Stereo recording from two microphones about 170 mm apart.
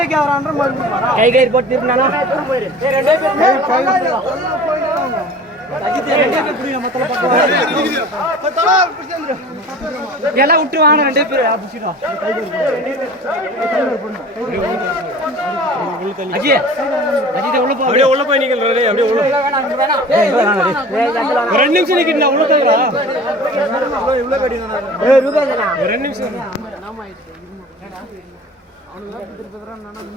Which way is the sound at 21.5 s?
55° right (ahead or behind).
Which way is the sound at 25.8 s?
60° right (ahead or behind).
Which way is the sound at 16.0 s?
55° right (ahead or behind).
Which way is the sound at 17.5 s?
55° right (ahead or behind).